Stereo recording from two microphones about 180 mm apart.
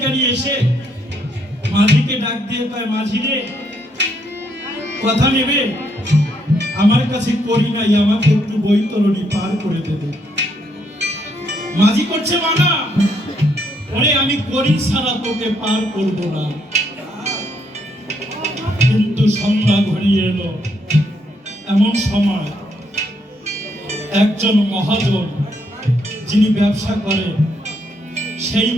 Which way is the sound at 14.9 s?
40° right (ahead or behind).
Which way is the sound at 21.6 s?
40° right (ahead or behind).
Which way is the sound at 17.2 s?
40° right (ahead or behind).